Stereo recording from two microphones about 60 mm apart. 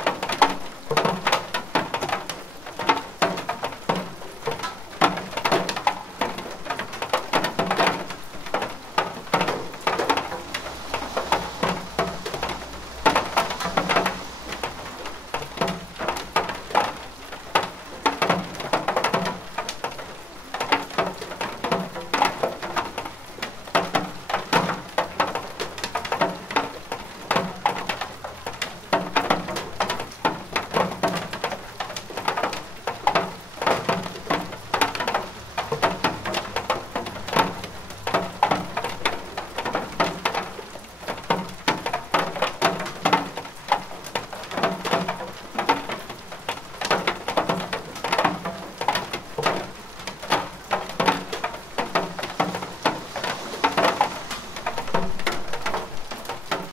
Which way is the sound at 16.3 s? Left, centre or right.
Left.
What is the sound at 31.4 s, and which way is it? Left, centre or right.
Bird, left.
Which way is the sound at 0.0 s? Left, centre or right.
Left.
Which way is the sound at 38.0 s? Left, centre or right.
Left.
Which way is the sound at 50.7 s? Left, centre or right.
Left.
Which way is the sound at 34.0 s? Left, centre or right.
Left.